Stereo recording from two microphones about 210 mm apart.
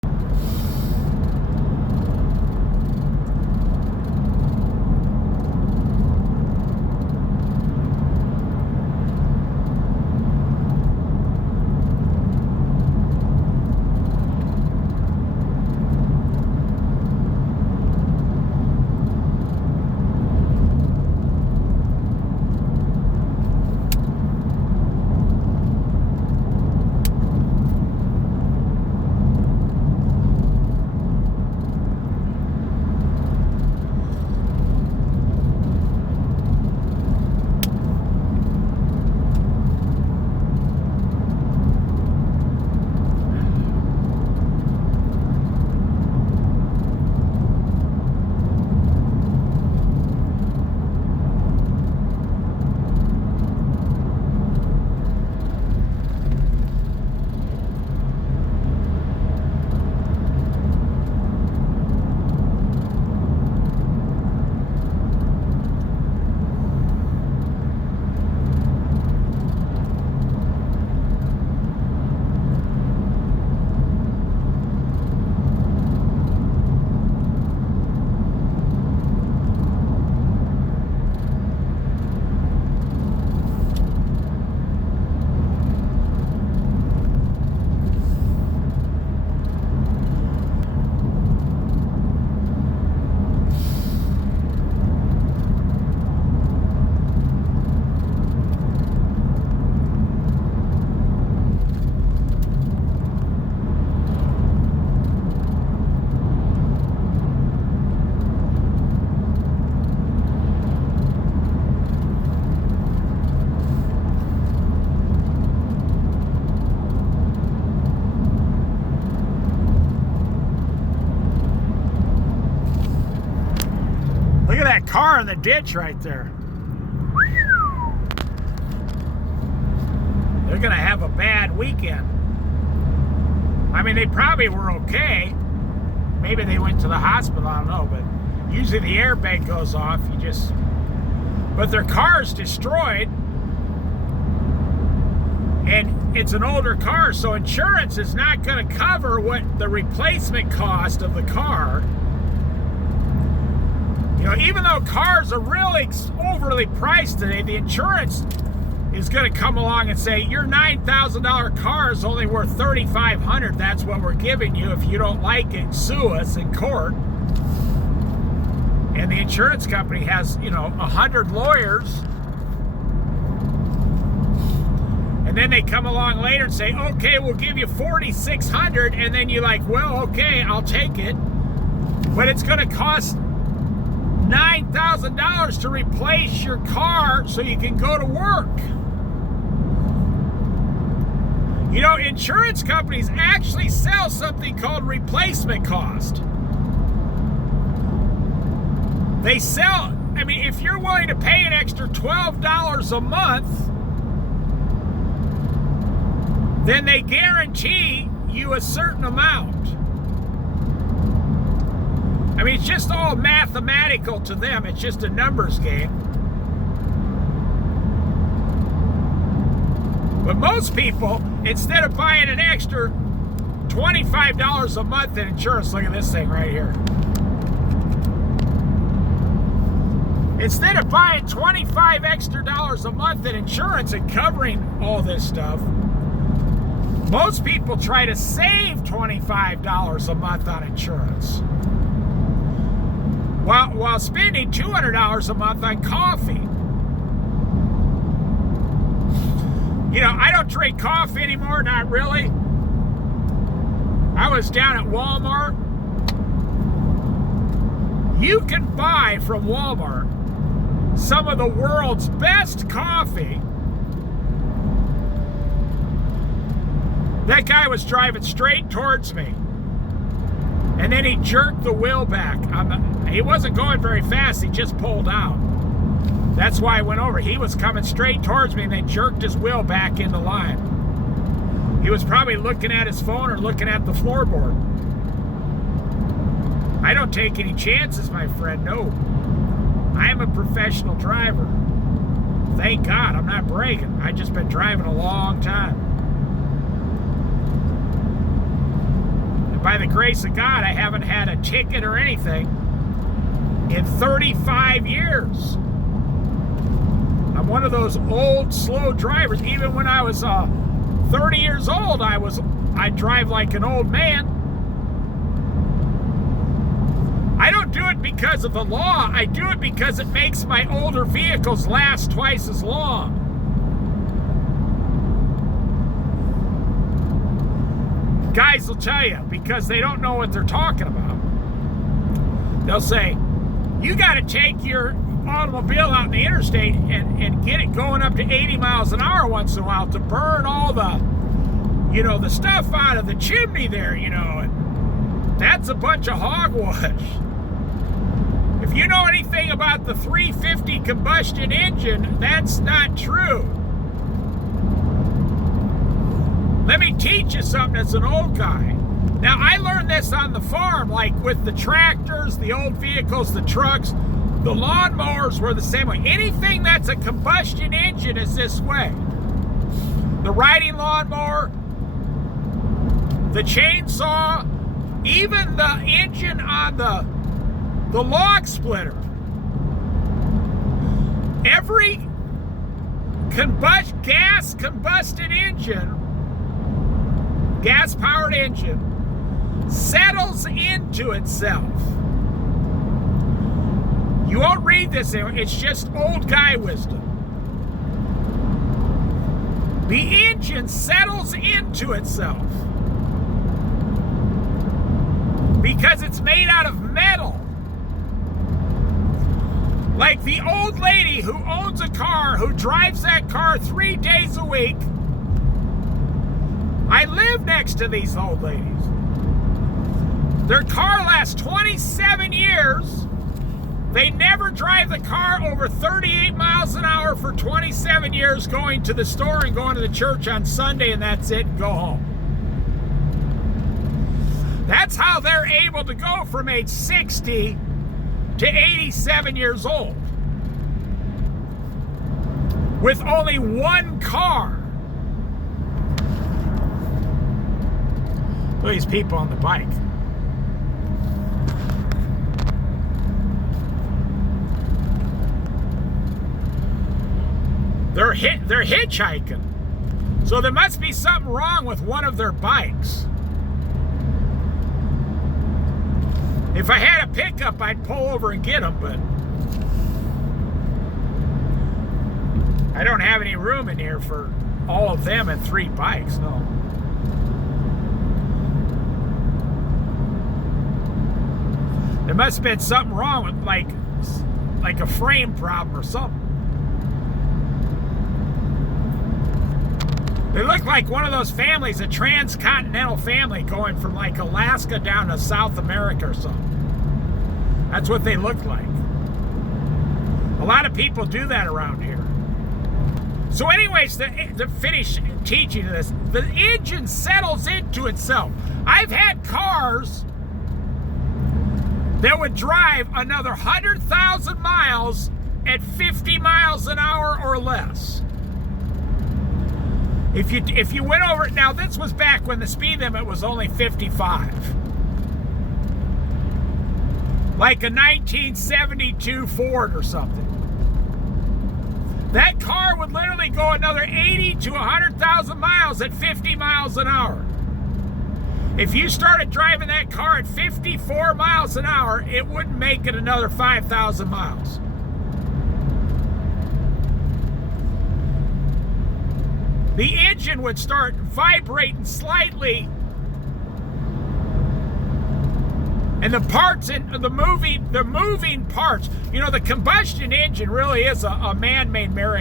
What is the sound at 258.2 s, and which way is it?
Speech, 10° right (ahead or behind).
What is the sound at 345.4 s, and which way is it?
Speech, 10° right (ahead or behind).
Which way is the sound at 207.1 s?
50° left (ahead or behind).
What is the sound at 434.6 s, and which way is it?
Speech, 15° right (ahead or behind).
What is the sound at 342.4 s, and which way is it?
Speech, 50° left (ahead or behind).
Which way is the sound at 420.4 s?
10° right (ahead or behind).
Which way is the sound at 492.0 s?
10° right (ahead or behind).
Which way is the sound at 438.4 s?
10° right (ahead or behind).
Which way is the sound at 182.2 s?
10° right (ahead or behind).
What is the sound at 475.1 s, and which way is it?
Speech, 5° right (ahead or behind).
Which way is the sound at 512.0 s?
10° right (ahead or behind).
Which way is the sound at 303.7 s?
10° right (ahead or behind).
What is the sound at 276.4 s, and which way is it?
Speech, 10° right (ahead or behind).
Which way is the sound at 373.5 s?
10° right (ahead or behind).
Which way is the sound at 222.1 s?
5° right (ahead or behind).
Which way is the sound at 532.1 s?
10° right (ahead or behind).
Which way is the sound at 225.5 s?
10° right (ahead or behind).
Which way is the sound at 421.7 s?
10° right (ahead or behind).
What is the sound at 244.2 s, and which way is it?
Speech, 10° right (ahead or behind).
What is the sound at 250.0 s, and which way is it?
Speech, 10° right (ahead or behind).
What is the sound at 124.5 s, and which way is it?
Speech, 20° right (ahead or behind).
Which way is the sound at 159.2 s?
10° right (ahead or behind).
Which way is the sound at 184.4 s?
10° right (ahead or behind).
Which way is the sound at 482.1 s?
10° right (ahead or behind).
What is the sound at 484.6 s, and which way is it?
Speech, 10° right (ahead or behind).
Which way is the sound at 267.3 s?
15° right (ahead or behind).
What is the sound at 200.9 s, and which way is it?
Speech, 50° left (ahead or behind).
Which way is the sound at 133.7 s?
10° right (ahead or behind).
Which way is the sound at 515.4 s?
5° right (ahead or behind).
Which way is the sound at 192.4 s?
5° right (ahead or behind).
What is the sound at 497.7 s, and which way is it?
Speech, 10° right (ahead or behind).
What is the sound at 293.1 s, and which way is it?
Speech, 15° right (ahead or behind).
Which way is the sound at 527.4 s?
10° right (ahead or behind).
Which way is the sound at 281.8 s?
10° right (ahead or behind).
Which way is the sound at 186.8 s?
10° right (ahead or behind).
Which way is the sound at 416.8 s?
10° right (ahead or behind).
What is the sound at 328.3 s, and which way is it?
Speech, 10° right (ahead or behind).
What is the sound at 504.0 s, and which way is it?
Speech, 10° right (ahead or behind).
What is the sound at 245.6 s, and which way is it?
Speech, 10° right (ahead or behind).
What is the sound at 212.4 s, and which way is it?
Speech, 10° right (ahead or behind).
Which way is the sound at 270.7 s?
10° right (ahead or behind).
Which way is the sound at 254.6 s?
10° right (ahead or behind).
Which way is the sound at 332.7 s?
10° right (ahead or behind).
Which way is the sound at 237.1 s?
10° right (ahead or behind).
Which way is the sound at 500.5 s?
10° right (ahead or behind).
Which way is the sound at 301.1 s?
10° right (ahead or behind).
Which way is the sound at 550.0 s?
10° right (ahead or behind).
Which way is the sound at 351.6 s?
10° right (ahead or behind).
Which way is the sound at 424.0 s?
10° right (ahead or behind).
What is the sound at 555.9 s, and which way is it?
Speech, 10° right (ahead or behind).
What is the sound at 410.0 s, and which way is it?
Speech, 10° right (ahead or behind).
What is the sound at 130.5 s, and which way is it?
Speech, 10° right (ahead or behind).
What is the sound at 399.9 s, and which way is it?
Speech, 10° right (ahead or behind).